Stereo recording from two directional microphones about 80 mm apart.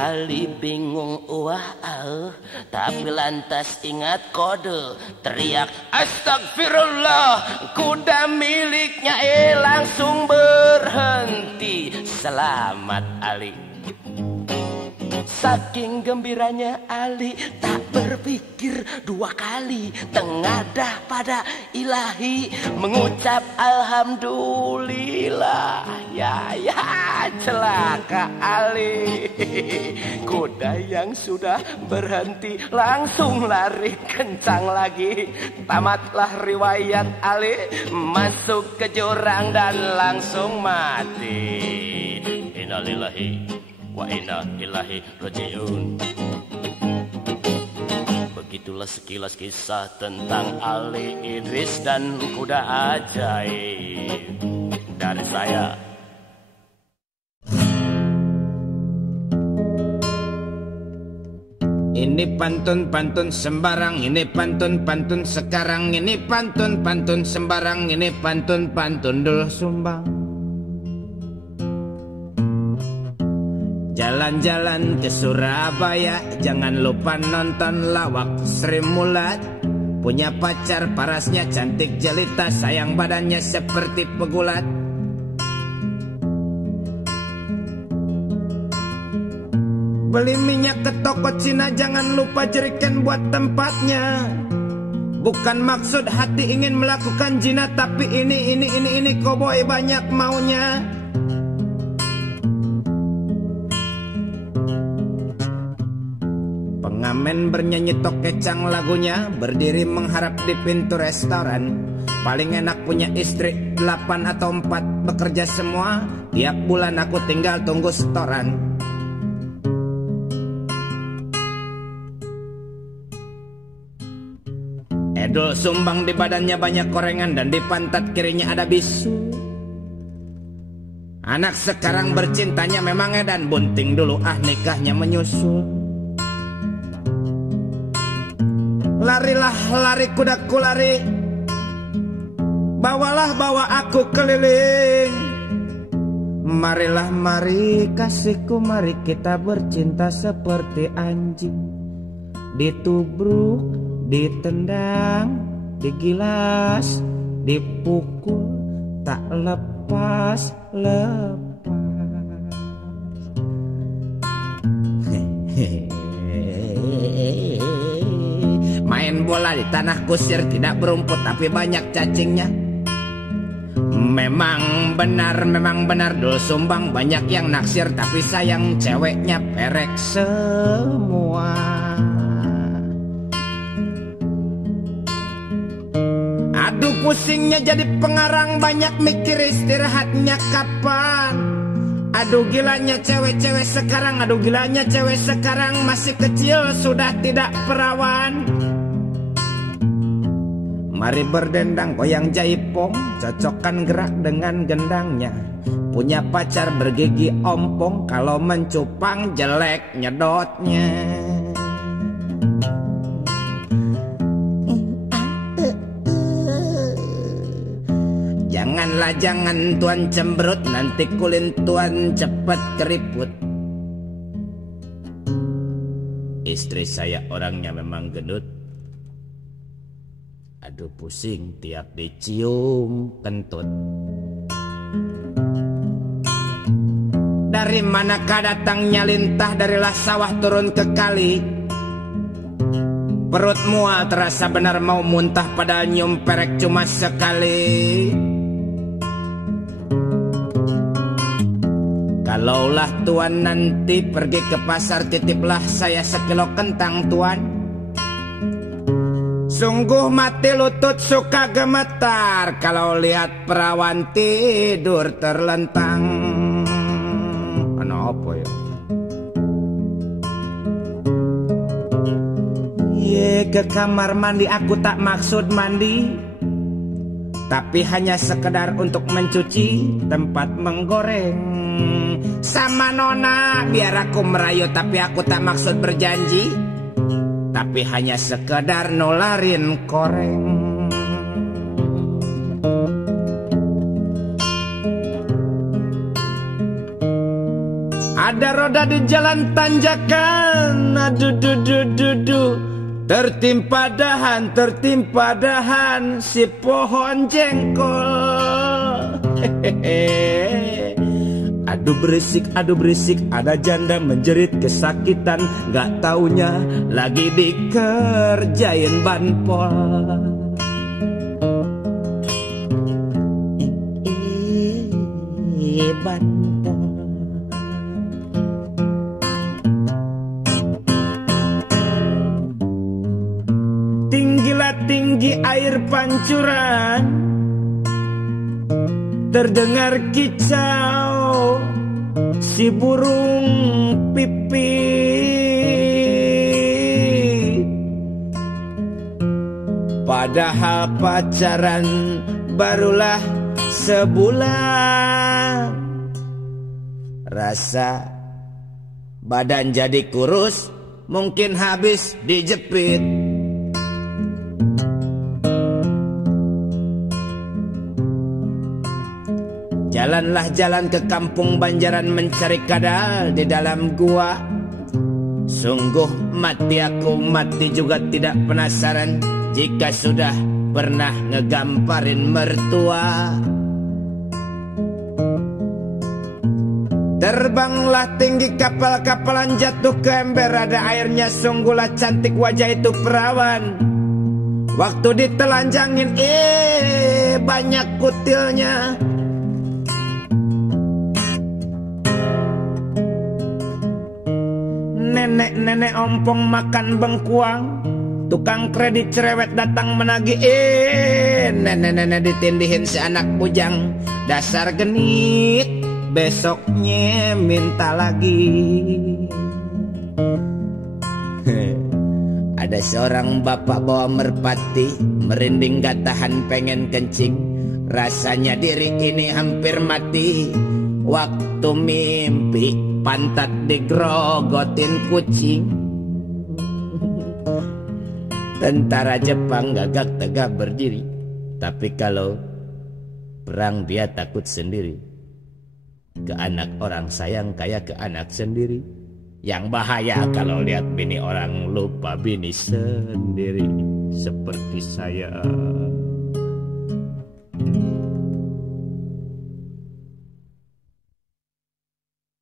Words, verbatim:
Ali bingung wah uh, tapi lantas ingat kode, teriak astagfirullah, kuda miliknya eh langsung berhenti. Selamat Ali. Saking gembiranya Ali tak berpikir dua kali, tengadah pada ilahi mengucap alhamdulillah. Ya ya celaka Ali, kuda yang sudah berhenti langsung lari kencang lagi. Tamatlah riwayat Ali, masuk ke jurang dan langsung mati. Innalillahi wa inna ilaihi raji'un. Begitulah sekilas kisah tentang Ali Idris dan kuda ajaib dari saya. Ini pantun-pantun sembarang, ini pantun-pantun sekarang, ini pantun-pantun sembarang, ini pantun-pantun dulu sumbang. Jalan-jalan ke Surabaya, jangan lupa nonton lawak Sri Mulat. Punya pacar parasnya cantik jelita, sayang badannya seperti pegulat. Beli minyak ke toko Cina, jangan lupa jeriken buat tempatnya. Bukan maksud hati ingin melakukan zina, tapi ini, ini, ini, ini koboi banyak maunya. Pengamen bernyanyi tok kecang lagunya, berdiri mengharap di pintu restoran. Paling enak punya istri delapan atau empat, bekerja semua. Tiap bulan aku tinggal tunggu setoran. Edul sumbang, di badannya banyak korengan dan di pantat kirinya ada bisu. Anak sekarang bercintanya memang edan, bunting dulu ah nikahnya menyusul. Larilah lari kudaku lari, bawalah bawa aku keliling. Marilah mari kasihku, mari kita bercinta seperti anjing. Ditubruk, ditendang, digilas, dipukul, tak lepas lepas. Main bola di tanah kusir, tidak berumput tapi banyak cacingnya. Memang benar, memang benar dul sumbang, banyak yang naksir tapi sayang ceweknya perek semua. Aduh pusingnya jadi pengarang, banyak mikir istirahatnya kapan. Aduh gilanya cewek-cewek sekarang, aduh gilanya cewek sekarang, masih kecil sudah tidak perawan. Mari berdendang goyang jaipong, cocokkan gerak dengan gendangnya. Punya pacar bergigi ompong, kalau mencupang jelek nyedotnya. Janganlah jangan tuan cemberut, nanti kulin tuan cepat keriput. Istri saya orangnya memang gendut. Aduh pusing tiap để cium kentut. Dari manakah datangnya lintah darilah sawah turun ke kali. Perut mual terasa benar mau muntah padahal nyium perek cuma sekali. Kalaulah tuan nanti pergi ke pasar titiplah saya sekilo kentang tuan. Sungguh mati lutut suka gemetar kalau lihat perawan tidur terlentang. Ano apa ya? Ye, ke kamar mandi aku tak maksud mandi, tapi hanya sekedar untuk mencuci tempat menggoreng. Sama nona biar aku merayu, tapi aku tak maksud berjanji, tapi hanya sekedar nularin koreng. Ada roda di jalan tanjakan, aduh duh duh duh duh, tertimpa dahan, tertimpa dahan si pohon jengkol. Hehehe. Aduh berisik, aduh berisik, ada janda menjerit kesakitan, gak taunya lagi dikerjain banpol. Eh, banpol. Tinggilah tinggi air pancuran, terdengar kicau si burung pipit. Padahal pacaran barulah sebulan, rasa badan jadi kurus, mungkin habis dijepit. Jalanlah jalan ke kampung Banjaran mencari kadal di dalam gua. Sungguh mati aku mati juga tidak penasaran jika sudah pernah ngegamparin mertua. Terbanglah tinggi kapal-kapalan jatuh ke ember, ada airnya sungguhlah cantik wajah itu perawan. Waktu ditelanjangin eh banyak kutilnya. Nenek-nenek ompong makan bengkuang, tukang kredit cerewet datang menagih. Eh, nenek-nenek ditindihin si anak bujang, dasar genit, besoknya minta lagi. Ada seorang bapak bawa merpati, merinding gak tahan pengen kencing. Rasanya diri ini hampir mati, waktu mimpi pantat digrogotin kucing. Tentara Jepang gagak tegak berdiri, tapi kalau perang dia takut sendiri. Ke anak orang sayang kayak ke anak sendiri. Yang bahaya kalau lihat bini orang lupa bini sendiri, seperti saya.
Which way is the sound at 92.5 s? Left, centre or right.
Left.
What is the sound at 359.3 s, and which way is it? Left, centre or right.
A man's voice, left.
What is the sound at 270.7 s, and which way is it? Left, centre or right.
Music, left.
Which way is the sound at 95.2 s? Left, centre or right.
Left.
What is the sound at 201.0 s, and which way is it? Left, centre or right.
Music, left.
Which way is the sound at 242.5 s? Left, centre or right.
Left.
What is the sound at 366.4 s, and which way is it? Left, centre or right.
Music, left.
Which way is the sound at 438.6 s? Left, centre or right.
Left.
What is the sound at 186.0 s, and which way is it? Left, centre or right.
Music, left.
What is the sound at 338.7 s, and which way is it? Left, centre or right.
Music, left.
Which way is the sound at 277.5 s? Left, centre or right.
Left.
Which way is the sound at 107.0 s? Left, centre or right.
Left.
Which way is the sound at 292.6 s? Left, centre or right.
Left.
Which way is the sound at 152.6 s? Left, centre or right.
Left.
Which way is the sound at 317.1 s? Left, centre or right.
Left.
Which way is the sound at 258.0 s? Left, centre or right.
Left.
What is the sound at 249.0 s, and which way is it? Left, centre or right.
Music, left.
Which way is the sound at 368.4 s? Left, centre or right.
Left.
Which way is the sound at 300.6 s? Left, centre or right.
Centre.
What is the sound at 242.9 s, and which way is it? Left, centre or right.
Speech, left.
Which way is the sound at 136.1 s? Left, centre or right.
Left.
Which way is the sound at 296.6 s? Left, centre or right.
Left.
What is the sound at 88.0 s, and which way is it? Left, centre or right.
Music, left.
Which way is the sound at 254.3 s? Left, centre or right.
Left.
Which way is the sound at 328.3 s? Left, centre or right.
Left.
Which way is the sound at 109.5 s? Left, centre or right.
Left.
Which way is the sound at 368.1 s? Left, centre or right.
Centre.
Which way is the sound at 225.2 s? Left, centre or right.
Left.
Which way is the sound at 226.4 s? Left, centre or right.
Left.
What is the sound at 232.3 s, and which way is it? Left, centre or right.
Mantra, left.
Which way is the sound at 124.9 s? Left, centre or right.
Left.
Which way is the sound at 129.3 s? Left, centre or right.
Left.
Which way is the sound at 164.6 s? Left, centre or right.
Left.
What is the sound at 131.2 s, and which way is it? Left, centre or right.
Speech, left.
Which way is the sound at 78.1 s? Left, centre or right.
Left.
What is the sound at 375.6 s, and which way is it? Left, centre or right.
Music, left.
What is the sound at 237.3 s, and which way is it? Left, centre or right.
Speech, left.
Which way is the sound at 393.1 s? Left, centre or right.
Left.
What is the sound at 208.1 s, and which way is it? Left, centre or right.
A man's voice, left.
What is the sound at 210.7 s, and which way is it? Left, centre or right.
Music, left.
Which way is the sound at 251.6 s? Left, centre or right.
Left.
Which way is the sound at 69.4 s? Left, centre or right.
Centre.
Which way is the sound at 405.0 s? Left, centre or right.
Left.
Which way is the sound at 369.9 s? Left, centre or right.
Left.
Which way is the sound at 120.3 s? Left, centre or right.
Left.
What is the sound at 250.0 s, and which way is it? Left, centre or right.
Guitar, left.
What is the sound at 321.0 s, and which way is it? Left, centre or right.
Music, left.